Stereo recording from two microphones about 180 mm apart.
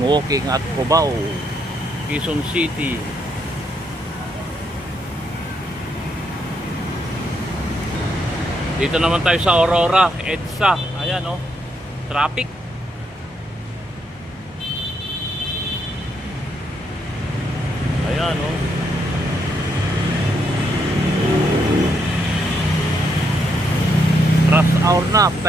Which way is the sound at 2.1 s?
5° right (ahead or behind).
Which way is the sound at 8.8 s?
5° right (ahead or behind).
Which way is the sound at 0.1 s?
20° right (ahead or behind).